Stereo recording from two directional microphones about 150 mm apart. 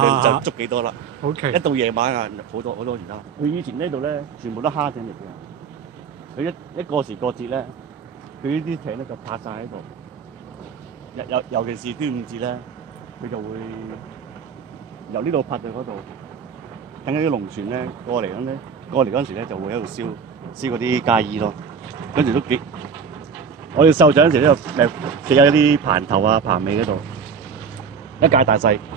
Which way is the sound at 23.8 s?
20° right (ahead or behind).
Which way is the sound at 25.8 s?
30° right (ahead or behind).